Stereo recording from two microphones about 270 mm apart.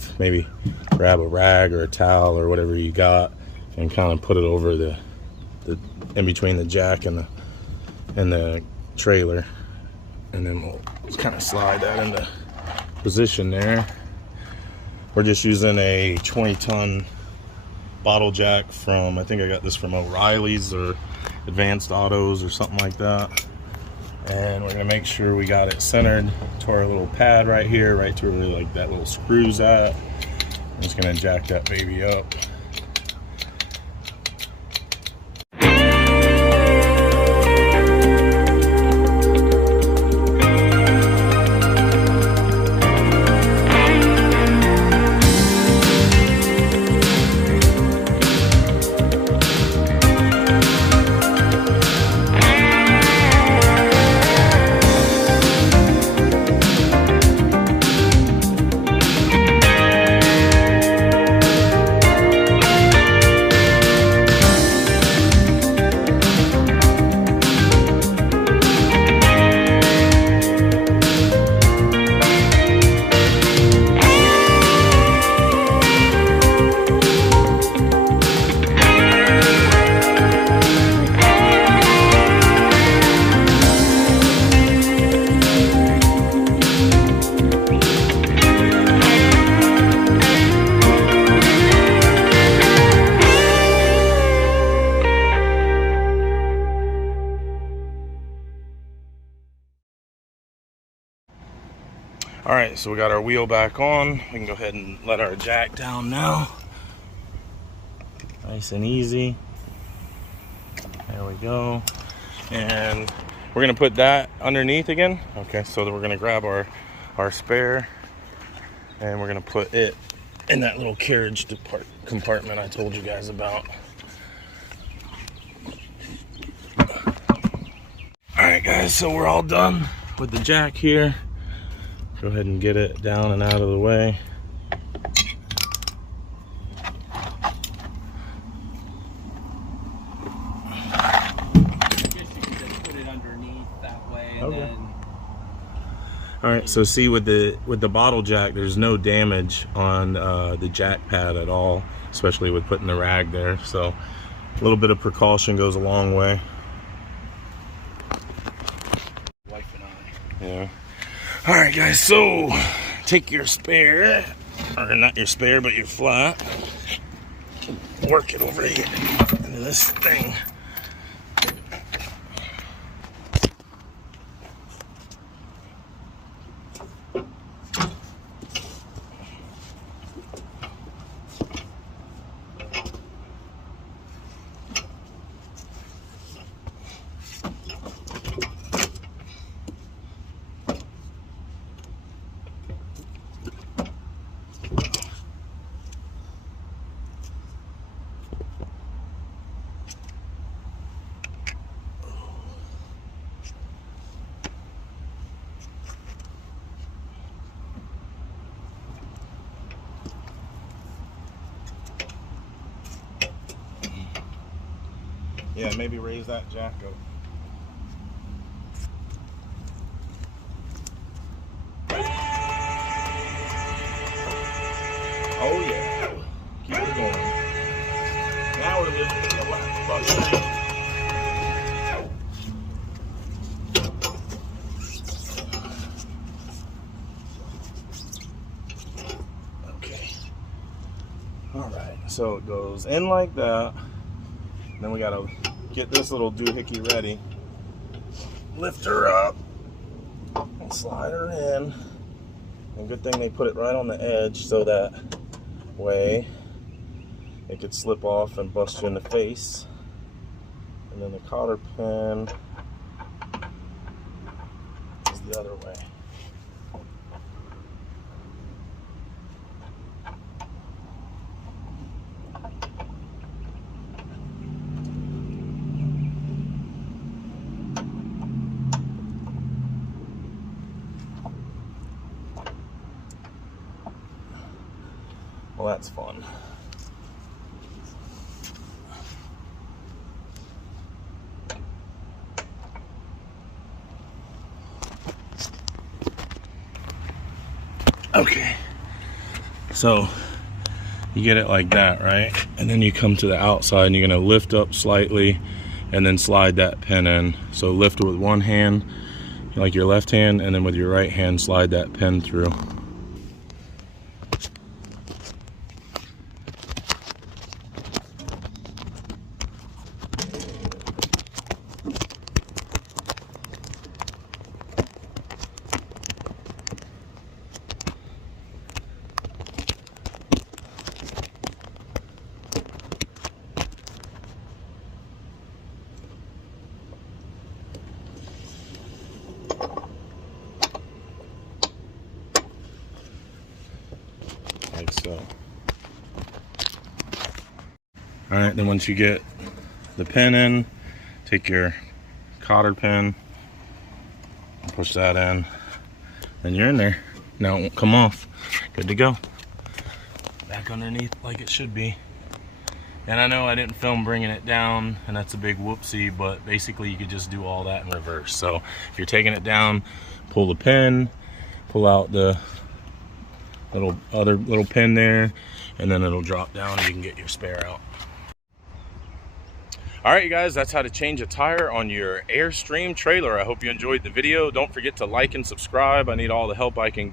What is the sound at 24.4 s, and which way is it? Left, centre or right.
Speech, centre.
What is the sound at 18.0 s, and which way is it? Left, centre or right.
Speech, right.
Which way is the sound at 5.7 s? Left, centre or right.
Centre.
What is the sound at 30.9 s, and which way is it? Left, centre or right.
Speech, left.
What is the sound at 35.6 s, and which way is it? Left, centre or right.
Music, centre.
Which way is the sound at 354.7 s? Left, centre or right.
Left.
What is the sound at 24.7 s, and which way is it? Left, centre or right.
Speech, left.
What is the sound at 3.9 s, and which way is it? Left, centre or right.
Speech, left.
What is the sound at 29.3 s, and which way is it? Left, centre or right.
Speech, left.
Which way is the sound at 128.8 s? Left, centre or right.
Left.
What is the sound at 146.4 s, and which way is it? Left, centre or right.
Speech, centre.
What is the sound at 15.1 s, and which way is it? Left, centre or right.
Speech, centre.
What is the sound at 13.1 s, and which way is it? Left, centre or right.
Speech, centre.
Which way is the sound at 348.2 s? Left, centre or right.
Left.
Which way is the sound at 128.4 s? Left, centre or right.
Left.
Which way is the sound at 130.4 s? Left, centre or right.
Centre.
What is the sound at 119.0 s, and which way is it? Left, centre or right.
Speech, centre.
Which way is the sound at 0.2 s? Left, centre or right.
Centre.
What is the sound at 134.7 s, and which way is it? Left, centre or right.
Mechanisms, centre.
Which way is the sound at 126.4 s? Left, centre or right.
Right.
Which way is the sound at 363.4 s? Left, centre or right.
Centre.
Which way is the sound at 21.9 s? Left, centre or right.
Left.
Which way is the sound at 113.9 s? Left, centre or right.
Centre.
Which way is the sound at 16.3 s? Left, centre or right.
Centre.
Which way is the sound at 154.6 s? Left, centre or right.
Centre.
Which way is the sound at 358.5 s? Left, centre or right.
Centre.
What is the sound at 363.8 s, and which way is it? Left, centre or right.
Speech, left.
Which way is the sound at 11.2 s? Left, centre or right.
Left.